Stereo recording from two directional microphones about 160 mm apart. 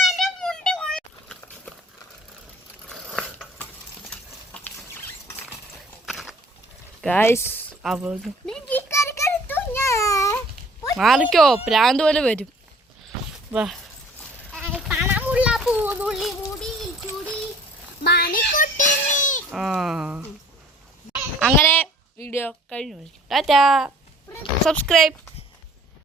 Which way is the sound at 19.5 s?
Centre (ahead or behind).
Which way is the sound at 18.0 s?
80° left.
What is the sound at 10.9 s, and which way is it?
Speech, centre (ahead or behind).